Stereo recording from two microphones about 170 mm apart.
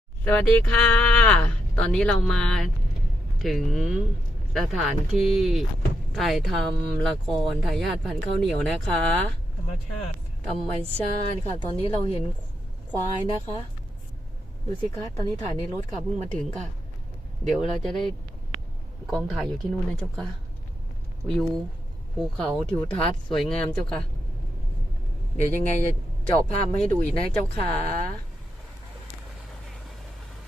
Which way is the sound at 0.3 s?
10° left (ahead or behind).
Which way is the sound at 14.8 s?
20° left (ahead or behind).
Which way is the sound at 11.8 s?
35° left (ahead or behind).